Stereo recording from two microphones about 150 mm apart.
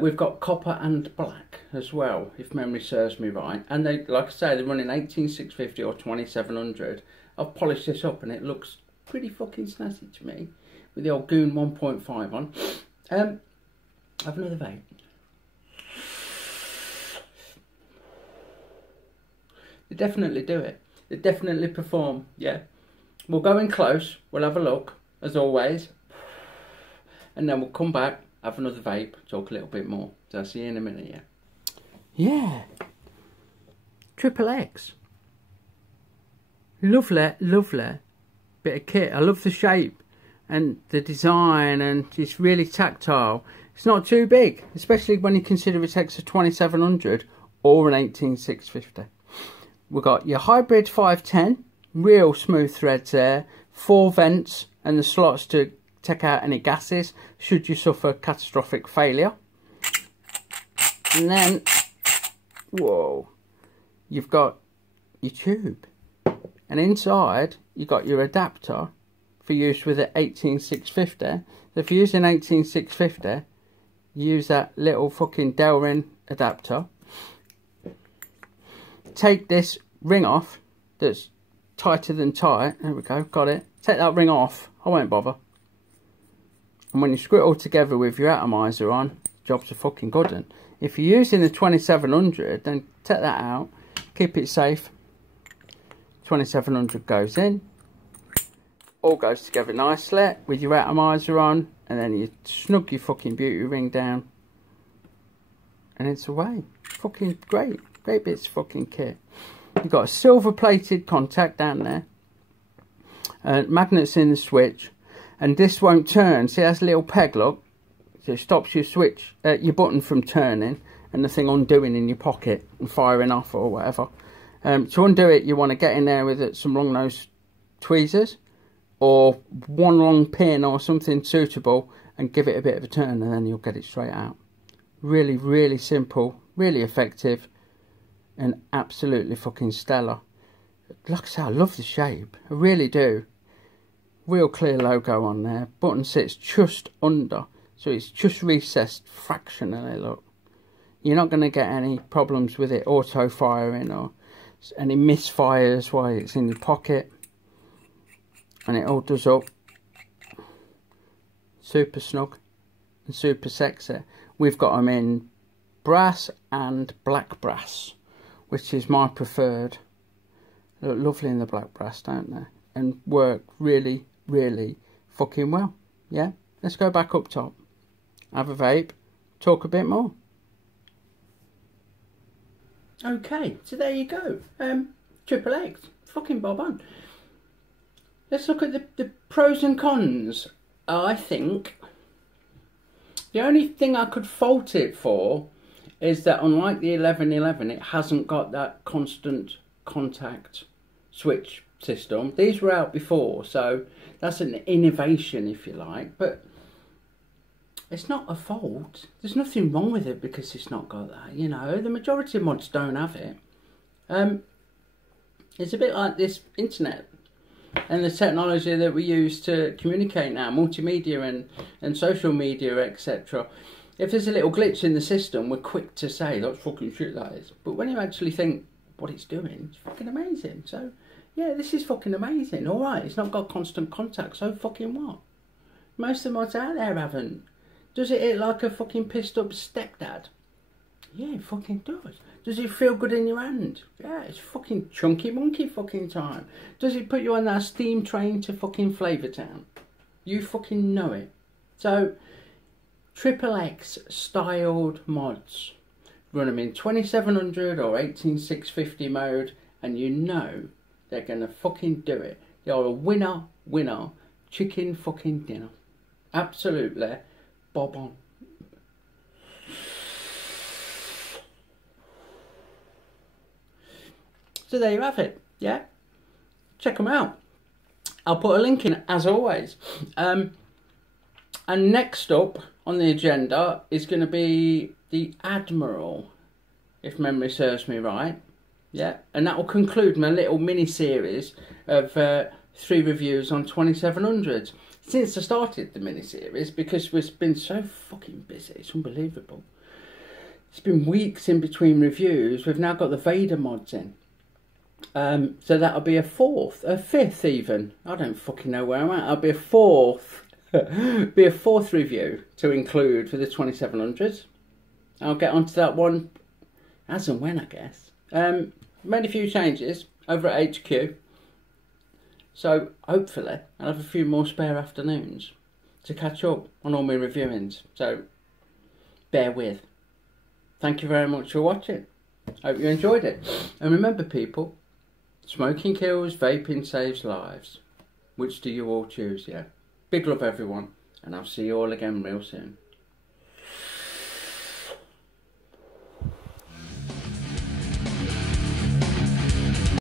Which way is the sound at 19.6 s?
5° right (ahead or behind).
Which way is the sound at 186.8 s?
10° right (ahead or behind).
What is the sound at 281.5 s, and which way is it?
Speech, 5° right (ahead or behind).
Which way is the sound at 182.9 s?
5° right (ahead or behind).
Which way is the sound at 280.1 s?
5° right (ahead or behind).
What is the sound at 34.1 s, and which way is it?
Speech, 15° right (ahead or behind).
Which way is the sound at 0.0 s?
10° right (ahead or behind).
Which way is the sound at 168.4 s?
25° right (ahead or behind).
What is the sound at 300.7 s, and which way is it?
Speech, 5° right (ahead or behind).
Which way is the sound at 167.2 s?
40° right (ahead or behind).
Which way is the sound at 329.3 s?
5° right (ahead or behind).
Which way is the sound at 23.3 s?
10° right (ahead or behind).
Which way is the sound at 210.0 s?
5° right (ahead or behind).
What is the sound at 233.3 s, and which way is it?
Speech, 10° right (ahead or behind).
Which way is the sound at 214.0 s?
5° right (ahead or behind).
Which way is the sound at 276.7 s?
5° right (ahead or behind).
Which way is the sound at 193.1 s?
10° right (ahead or behind).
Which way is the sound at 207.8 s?
5° right (ahead or behind).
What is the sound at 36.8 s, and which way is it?
Speech, 15° right (ahead or behind).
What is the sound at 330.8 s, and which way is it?
Speech, 5° right (ahead or behind).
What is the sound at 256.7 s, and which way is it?
Speech, 10° right (ahead or behind).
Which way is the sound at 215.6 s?
5° right (ahead or behind).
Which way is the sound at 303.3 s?
10° right (ahead or behind).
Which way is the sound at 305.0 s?
5° right (ahead or behind).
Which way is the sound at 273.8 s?
Centre (ahead or behind).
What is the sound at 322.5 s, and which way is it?
Speech, centre (ahead or behind).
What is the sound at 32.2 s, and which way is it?
Speech, 35° right (ahead or behind).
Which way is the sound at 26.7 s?
5° right (ahead or behind).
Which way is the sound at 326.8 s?
Centre (ahead or behind).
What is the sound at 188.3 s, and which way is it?
Speech, 5° right (ahead or behind).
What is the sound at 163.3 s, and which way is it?
Speech, 25° right (ahead or behind).